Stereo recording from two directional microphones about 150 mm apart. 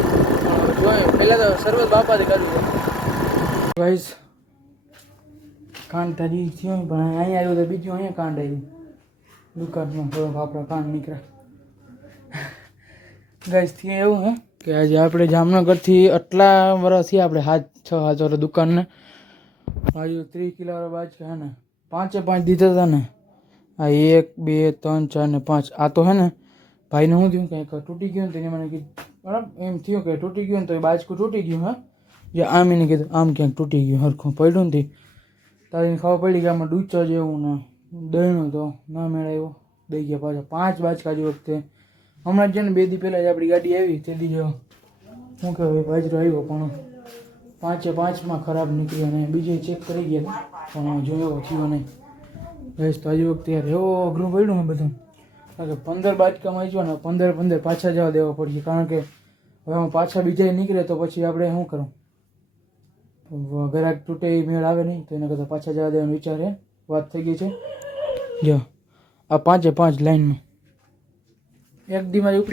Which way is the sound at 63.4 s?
25° right (ahead or behind).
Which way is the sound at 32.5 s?
20° left (ahead or behind).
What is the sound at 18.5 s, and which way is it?
Speech, 5° left (ahead or behind).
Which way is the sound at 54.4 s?
15° right (ahead or behind).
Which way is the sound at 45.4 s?
25° right (ahead or behind).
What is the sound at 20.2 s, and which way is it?
Speech, 25° right (ahead or behind).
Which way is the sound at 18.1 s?
25° left (ahead or behind).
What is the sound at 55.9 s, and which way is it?
Speech, 30° right (ahead or behind).